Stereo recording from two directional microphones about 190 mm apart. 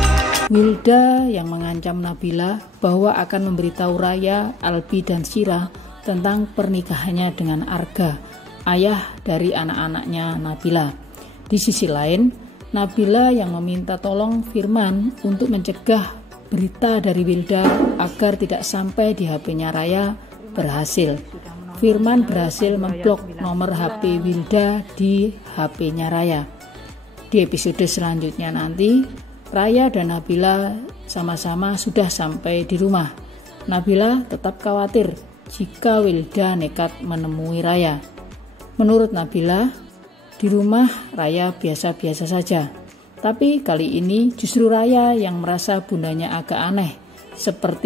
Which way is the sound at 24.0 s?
35° left (ahead or behind).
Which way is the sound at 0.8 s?
35° left (ahead or behind).